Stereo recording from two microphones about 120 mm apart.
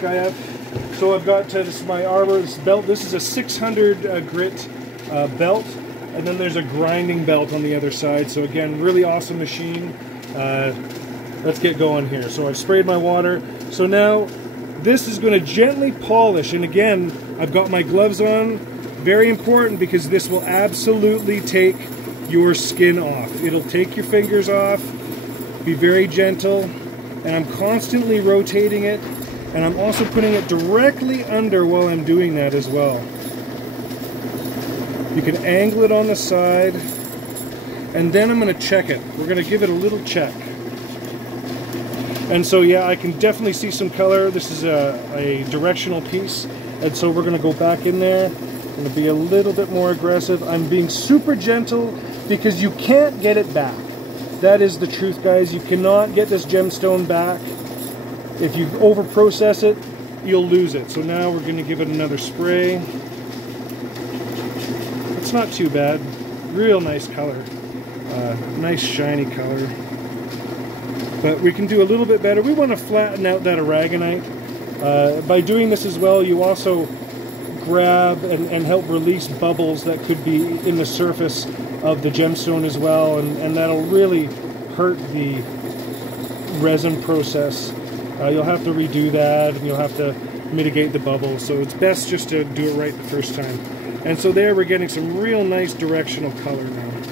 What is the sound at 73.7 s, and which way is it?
Speech, 90° right.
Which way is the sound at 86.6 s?
55° right (ahead or behind).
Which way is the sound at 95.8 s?
90° right.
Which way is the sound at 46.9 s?
55° right (ahead or behind).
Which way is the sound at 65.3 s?
90° right.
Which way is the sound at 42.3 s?
90° right.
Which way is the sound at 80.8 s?
60° right (ahead or behind).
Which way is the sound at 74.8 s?
80° right.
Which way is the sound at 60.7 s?
90° right.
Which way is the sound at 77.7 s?
65° right (ahead or behind).